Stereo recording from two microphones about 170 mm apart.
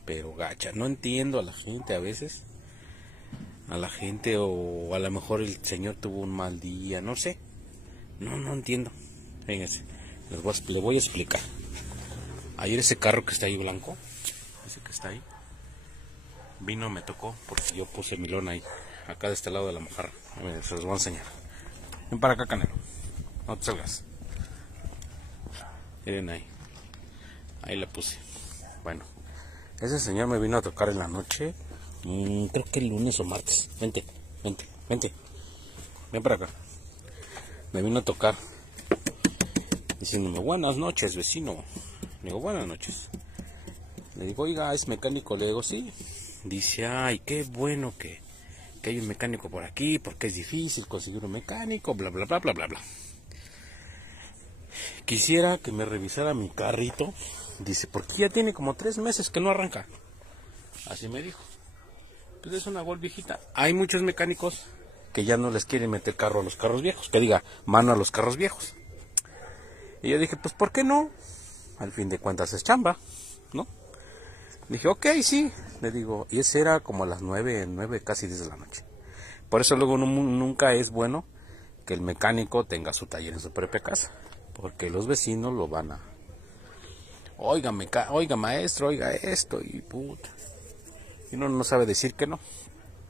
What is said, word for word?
pero gacha. No entiendo a la gente a veces. A la gente, o a lo mejor el señor tuvo un mal día, no sé. No, no entiendo. Fíjense, les voy a, les voy a explicar. Ayer ese carro que está ahí blanco, ese que está ahí, vino, me tocó, porque yo puse mi lona ahí, acá de este lado de la mojarra. Miren, se los voy a enseñar. Ven para acá, Canelo. No te salgas. Miren ahí. Ahí la puse. Bueno, ese señor me vino a tocar en la noche. Mm, creo que el lunes o martes. Vente, vente, vente. Ven para acá. Me vino a tocar diciéndome, buenas noches, vecino. Le digo, buenas noches. Le digo, oiga, ¿es mecánico? Le digo, sí. Dice, ay, qué bueno que, que hay un mecánico por aquí, porque es difícil conseguir un mecánico, bla, bla, bla, bla, bla, bla. Quisiera que me revisara mi carrito. Dice, porque ya tiene como tres meses que no arranca. Así me dijo. Pues es una Golf viejita. Hay muchos mecánicos que ya no les quieren meter carro a los carros viejos, que diga, mano a los carros viejos. Y yo dije, pues ¿por qué no? Al fin de cuentas es chamba, ¿no? Dije, ok, sí. Le digo, y ese era como a las nueve, nueve, casi diez de la noche. Por eso luego no, nunca es bueno que el mecánico tenga su taller en su propia casa, porque los vecinos lo van a, oiga, meca... oiga maestro, oiga esto, y puta. Y uno no sabe decir que no.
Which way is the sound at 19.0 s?
Centre (ahead or behind).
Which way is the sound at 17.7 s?
40° right (ahead or behind).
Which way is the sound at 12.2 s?
15° right (ahead or behind).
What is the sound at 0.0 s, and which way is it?
Speech, 20° right (ahead or behind).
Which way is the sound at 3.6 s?
10° right (ahead or behind).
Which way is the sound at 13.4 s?
50° right (ahead or behind).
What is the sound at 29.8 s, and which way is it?
Speech, 20° right (ahead or behind).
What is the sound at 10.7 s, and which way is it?
Speech, 35° right (ahead or behind).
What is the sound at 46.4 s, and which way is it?
Speech, 10° right (ahead or behind).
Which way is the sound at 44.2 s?
20° right (ahead or behind).